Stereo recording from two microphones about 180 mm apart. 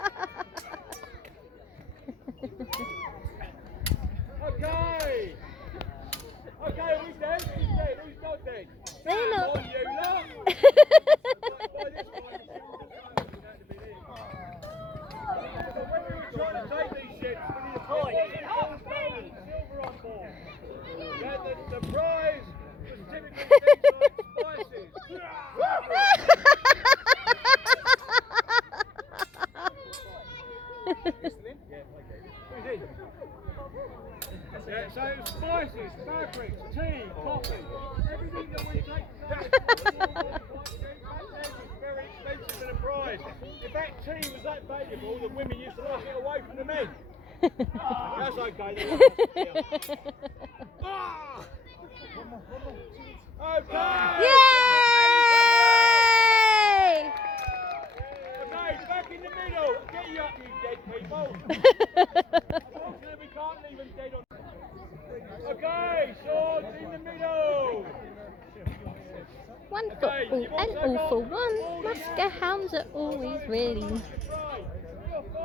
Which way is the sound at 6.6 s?
55° right (ahead or behind).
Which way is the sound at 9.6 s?
65° right (ahead or behind).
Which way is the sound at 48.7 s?
5° right (ahead or behind).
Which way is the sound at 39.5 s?
5° right (ahead or behind).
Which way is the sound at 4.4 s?
55° right (ahead or behind).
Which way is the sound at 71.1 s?
5° right (ahead or behind).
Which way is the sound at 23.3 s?
5° right (ahead or behind).